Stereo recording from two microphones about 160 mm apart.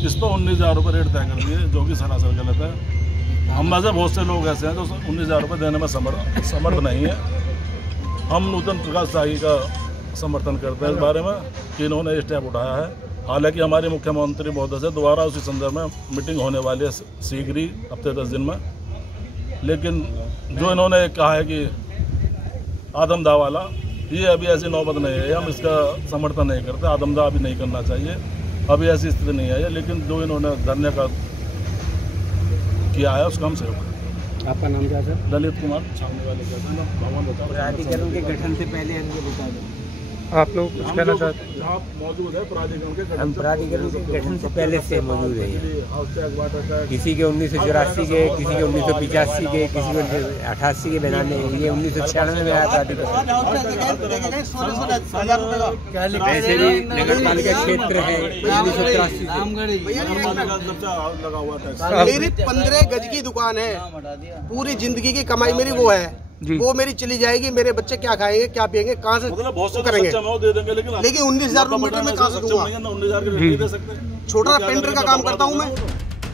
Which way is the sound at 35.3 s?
10° right (ahead or behind).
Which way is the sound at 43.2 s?
30° left (ahead or behind).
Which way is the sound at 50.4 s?
15° left (ahead or behind).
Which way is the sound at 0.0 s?
10° left (ahead or behind).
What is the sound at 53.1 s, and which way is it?
Speech, 45° right (ahead or behind).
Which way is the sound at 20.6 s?
10° left (ahead or behind).